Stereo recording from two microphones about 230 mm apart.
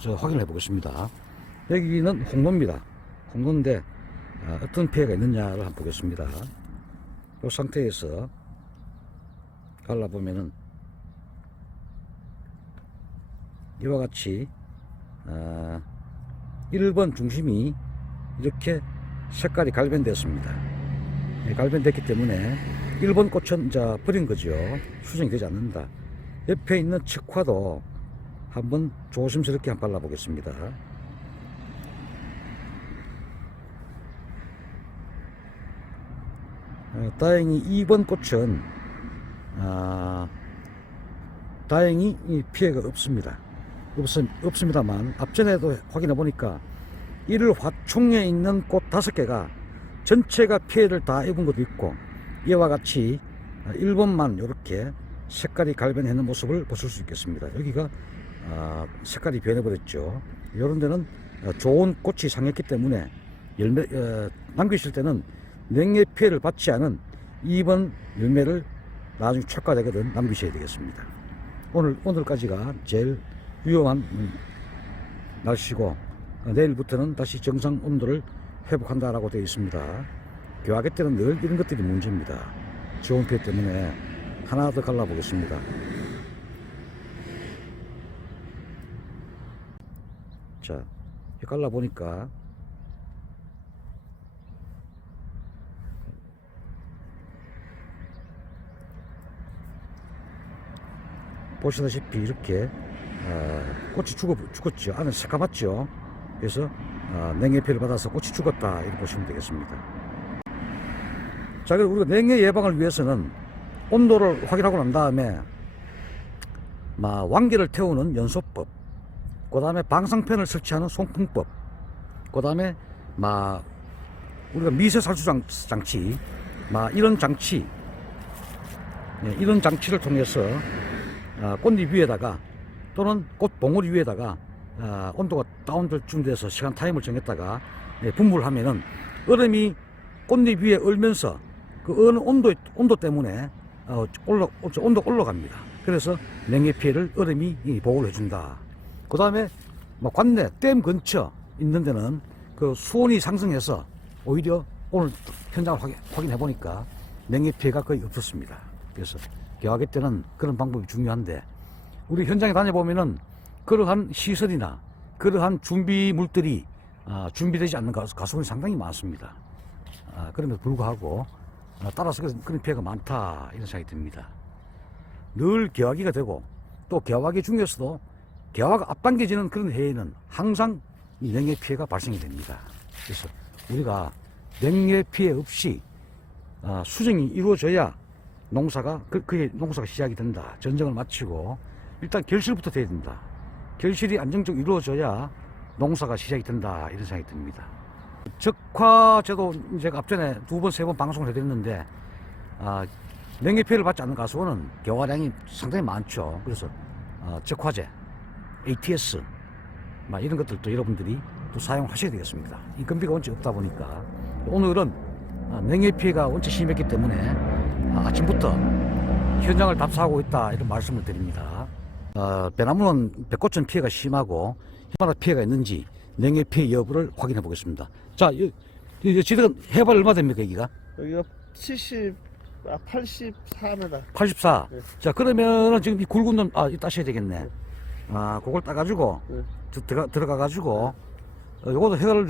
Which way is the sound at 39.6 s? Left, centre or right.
Centre.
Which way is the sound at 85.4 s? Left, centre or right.
Right.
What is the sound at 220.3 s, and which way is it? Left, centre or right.
A man's voice, centre.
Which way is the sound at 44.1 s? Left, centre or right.
Centre.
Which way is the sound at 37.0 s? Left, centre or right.
Centre.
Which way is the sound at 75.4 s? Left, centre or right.
Centre.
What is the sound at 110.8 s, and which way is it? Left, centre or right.
Vehicle, right.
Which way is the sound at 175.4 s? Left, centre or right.
Centre.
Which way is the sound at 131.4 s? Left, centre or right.
Centre.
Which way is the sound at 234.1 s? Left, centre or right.
Centre.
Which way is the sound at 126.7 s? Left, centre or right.
Centre.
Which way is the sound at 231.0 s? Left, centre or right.
Left.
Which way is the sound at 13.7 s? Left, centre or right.
Centre.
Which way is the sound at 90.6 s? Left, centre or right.
Centre.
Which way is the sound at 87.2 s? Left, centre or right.
Right.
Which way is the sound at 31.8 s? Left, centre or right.
Right.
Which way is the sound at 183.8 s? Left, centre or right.
Centre.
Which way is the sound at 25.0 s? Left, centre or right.
Centre.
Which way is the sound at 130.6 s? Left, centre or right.
Right.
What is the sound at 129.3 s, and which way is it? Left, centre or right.
Speech, centre.